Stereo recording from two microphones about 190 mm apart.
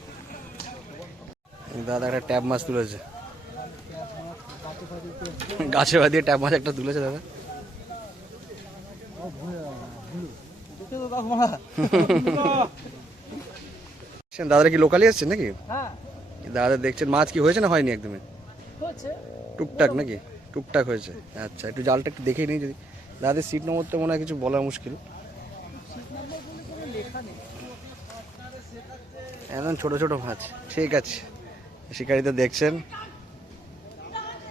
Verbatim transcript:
দাদা একটা ট্যাপ মাছ তুলেছে, গাছে বাঁধিয়ে ট্যাপ মাছ একটা তুলেছে দাদা। দাদা কি লোকালি আসছেন নাকি? দাদা দেখছেন মাছ কি হয়েছে না হয়নি? একদমই টুকটাক নাকি? টুকটাক হয়েছে। আচ্ছা, একটু জালটা একটু দেখেই নিই যদি। দাদাদের সিট নম্বর তো মনে হয় কিছু বলা মুশকিল, একদম ছোট ছোট মাছ। ঠিক আছে, শিকারীদের দেখছেন।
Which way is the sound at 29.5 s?
15° right (ahead or behind).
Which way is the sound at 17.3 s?
5° right (ahead or behind).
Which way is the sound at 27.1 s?
55° left (ahead or behind).